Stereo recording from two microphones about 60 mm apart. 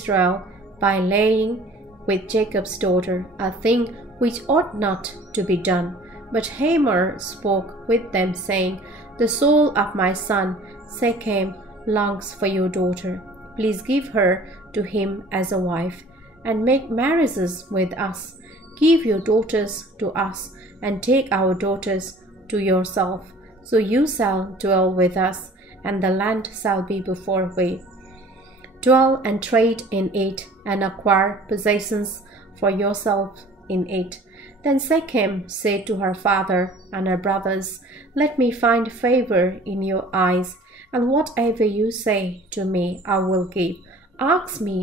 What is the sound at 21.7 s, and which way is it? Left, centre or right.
A woman's voice, centre.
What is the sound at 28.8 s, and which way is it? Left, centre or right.
Speech, right.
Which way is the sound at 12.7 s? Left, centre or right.
Right.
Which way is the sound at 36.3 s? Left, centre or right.
Right.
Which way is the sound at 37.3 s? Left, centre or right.
Right.